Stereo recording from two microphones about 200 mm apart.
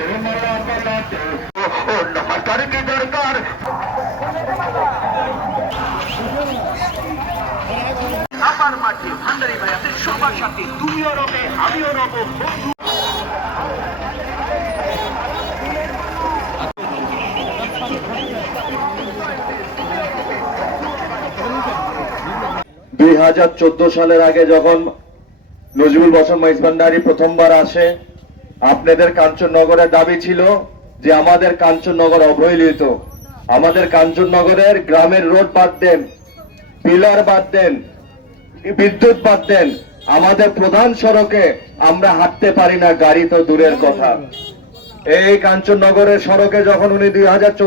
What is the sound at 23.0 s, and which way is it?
A man's voice, 50° left (ahead or behind).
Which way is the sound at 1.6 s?
15° left (ahead or behind).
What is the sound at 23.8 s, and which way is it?
A man's voice, 50° left (ahead or behind).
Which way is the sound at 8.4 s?
20° left (ahead or behind).